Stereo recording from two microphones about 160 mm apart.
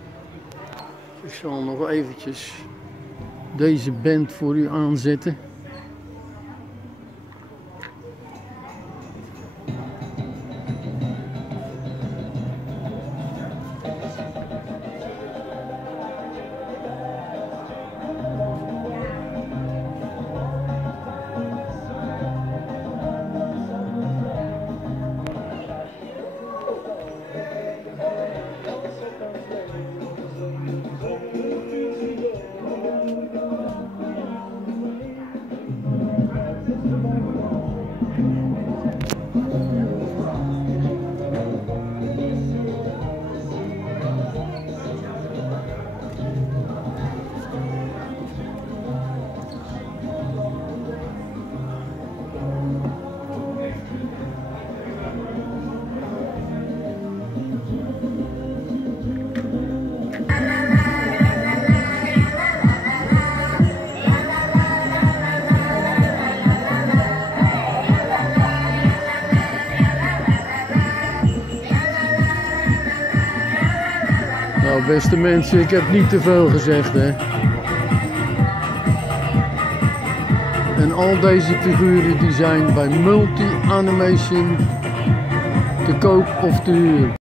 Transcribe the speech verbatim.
Ik zal nog eventjes deze band voor u aanzetten. Nou, beste mensen, ik heb niet te veel gezegd, hè. En al deze figuren die zijn bij Multi Animation te koop of te huur.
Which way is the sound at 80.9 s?
30° left (ahead or behind).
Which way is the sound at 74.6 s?
Centre (ahead or behind).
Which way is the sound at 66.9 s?
25° right (ahead or behind).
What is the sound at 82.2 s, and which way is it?
Speech, 5° left (ahead or behind).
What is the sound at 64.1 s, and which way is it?
Music, 20° right (ahead or behind).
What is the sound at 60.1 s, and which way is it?
Music, centre (ahead or behind).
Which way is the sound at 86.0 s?
5° left (ahead or behind).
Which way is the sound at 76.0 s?
30° left (ahead or behind).